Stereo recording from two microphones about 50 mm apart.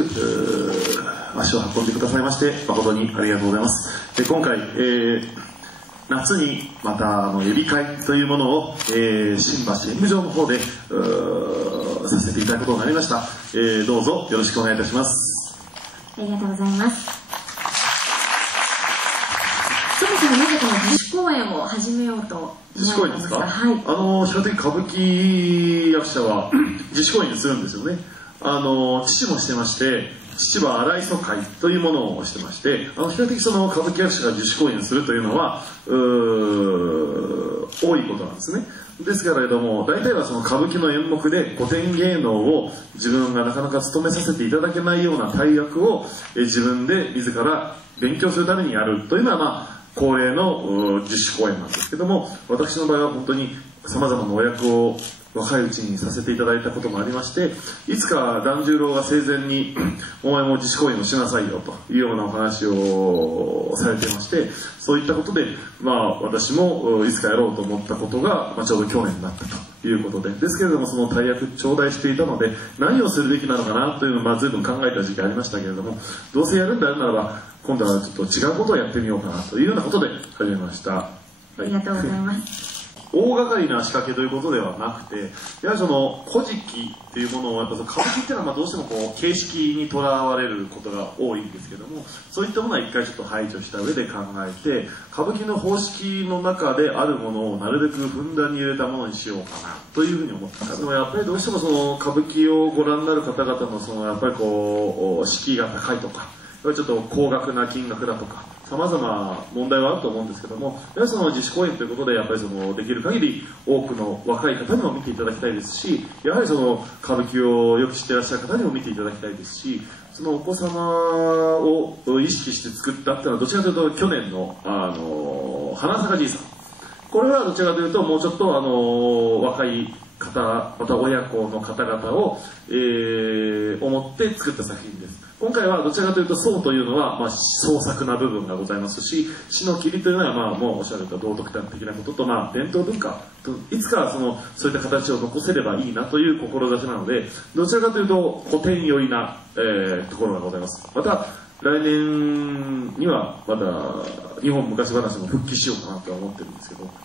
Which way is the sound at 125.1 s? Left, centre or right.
Centre.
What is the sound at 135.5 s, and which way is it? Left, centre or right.
A man's voice, right.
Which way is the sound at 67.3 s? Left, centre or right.
Right.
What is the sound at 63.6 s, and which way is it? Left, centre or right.
A man's voice, right.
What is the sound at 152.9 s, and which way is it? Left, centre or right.
A man's voice, right.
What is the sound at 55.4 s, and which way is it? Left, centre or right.
A man's voice, right.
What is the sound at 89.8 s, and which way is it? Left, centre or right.
A man's voice, right.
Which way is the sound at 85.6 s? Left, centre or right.
Right.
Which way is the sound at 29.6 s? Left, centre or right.
Right.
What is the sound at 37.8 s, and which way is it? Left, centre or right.
Speech, centre.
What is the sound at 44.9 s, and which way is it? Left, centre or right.
A man's voice, right.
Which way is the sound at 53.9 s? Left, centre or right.
Right.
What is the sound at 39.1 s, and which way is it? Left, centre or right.
Speech, right.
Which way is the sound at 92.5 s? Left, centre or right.
Right.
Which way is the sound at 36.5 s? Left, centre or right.
Right.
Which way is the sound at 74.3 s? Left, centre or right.
Right.